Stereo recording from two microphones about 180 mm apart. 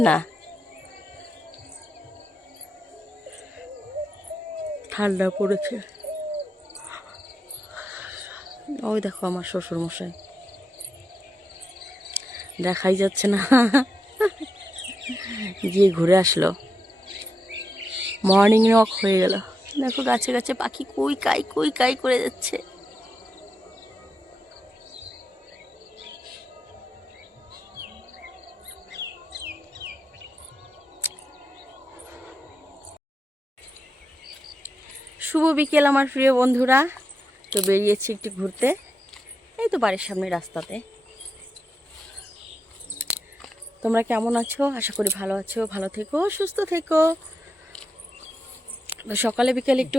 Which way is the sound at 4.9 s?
10° right (ahead or behind).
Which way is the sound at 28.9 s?
70° right (ahead or behind).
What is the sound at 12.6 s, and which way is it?
Speech, 15° right (ahead or behind).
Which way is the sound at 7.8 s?
10° right (ahead or behind).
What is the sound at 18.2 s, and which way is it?
Speech, 10° right (ahead or behind).